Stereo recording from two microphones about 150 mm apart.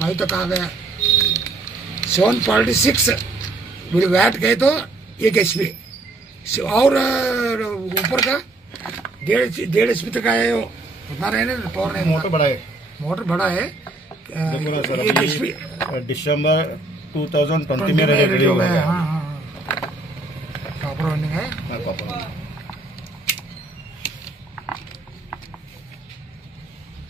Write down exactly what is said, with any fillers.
अभी तो कहा गया सेवन फोर्टी सिक्स मेरी वैट गए तो एक एच पी और ऊपर का डेढ़ डेढ़ एच पी तक आया वो उतना रहने पावर नहीं मोटर बड़ा है मोटर बड़ा है एक H P December two thousand twenty में रेडी हो गया। हाँ हाँ कॉपर रनिंग है। हाँ कॉपर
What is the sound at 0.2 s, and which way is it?
A man's voice, 5° left (ahead or behind).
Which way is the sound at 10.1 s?
10° left (ahead or behind).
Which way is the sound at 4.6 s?
15° left (ahead or behind).